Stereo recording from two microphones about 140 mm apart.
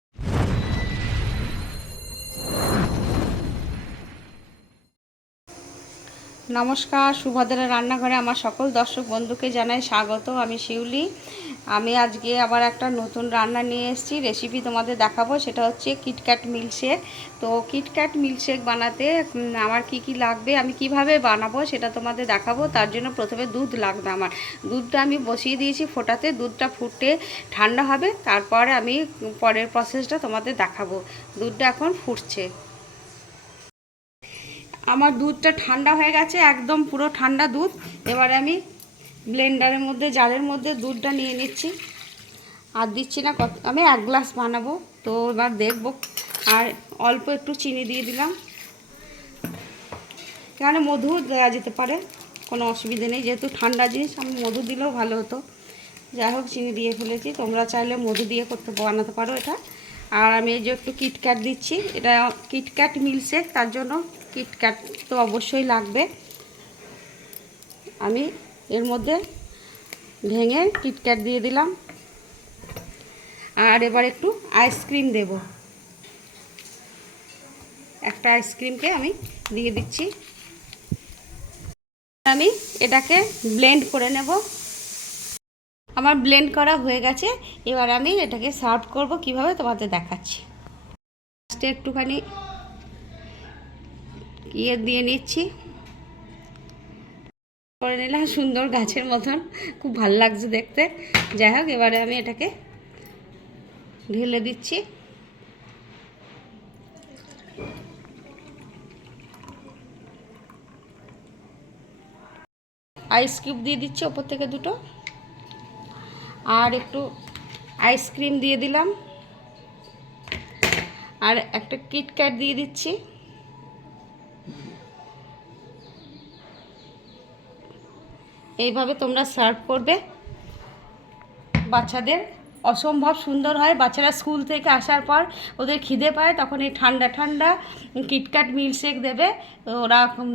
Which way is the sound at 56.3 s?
50° right (ahead or behind).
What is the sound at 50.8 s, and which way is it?
Speech, 55° right (ahead or behind).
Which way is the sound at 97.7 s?
70° right (ahead or behind).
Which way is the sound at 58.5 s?
25° right (ahead or behind).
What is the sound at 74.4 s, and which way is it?
A woman's voice, 45° right (ahead or behind).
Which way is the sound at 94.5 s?
60° right (ahead or behind).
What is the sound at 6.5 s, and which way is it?
Speech, 5° left (ahead or behind).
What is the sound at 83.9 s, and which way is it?
Speech, 30° right (ahead or behind).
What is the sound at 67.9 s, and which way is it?
Speech, 40° right (ahead or behind).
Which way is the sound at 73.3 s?
80° right.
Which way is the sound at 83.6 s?
50° right (ahead or behind).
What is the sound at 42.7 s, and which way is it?
A woman's voice, 35° right (ahead or behind).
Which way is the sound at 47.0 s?
55° right (ahead or behind).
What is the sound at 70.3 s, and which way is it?
A woman's voice, 30° right (ahead or behind).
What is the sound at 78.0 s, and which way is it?
A woman's voice, 60° right (ahead or behind).